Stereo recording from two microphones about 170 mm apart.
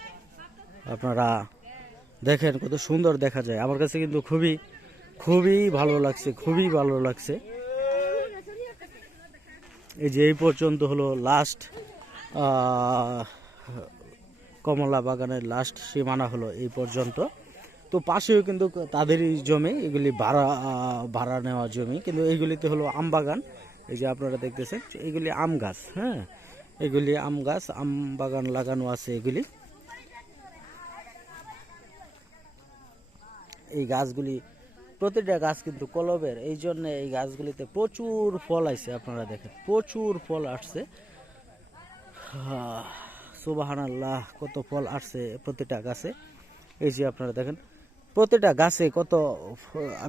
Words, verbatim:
আপনারা দেখেন কত সুন্দর দেখা যায়। আমার কাছে কিন্তু খুবই খুবই ভালো লাগছে, খুবই ভালো লাগছে। এই যে এই পর্যন্ত হলো লাস্ট কমলা বাগানের লাস্ট সীমানা হলো এই পর্যন্ত। তো পাশেও কিন্তু তাদেরই জমি, এগুলি ভাড়া ভাড়া নেওয়া জমি, কিন্তু এইগুলিতে হলো আম বাগান। এই যে আপনারা দেখতেছেন এগুলি আম গাছ, হ্যাঁ এগুলি আম গাছ, আম বাগান লাগানো আছে। এগুলি এই গাছগুলি প্রতিটা গাছ কিন্তু কলবের, এই জন্য এই গাছগুলিতে প্রচুর ফল আসছে। আপনারা দেখেন প্রচুর ফল আসছে, সুবহানাল্লাহ কত ফল আসছে প্রতিটা গাছে। এই যে আপনারা দেখেন প্রতিটা গাছে কত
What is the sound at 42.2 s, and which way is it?
A man's voice, 10° right (ahead or behind).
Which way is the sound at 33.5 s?
20° right (ahead or behind).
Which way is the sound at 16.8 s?
15° right (ahead or behind).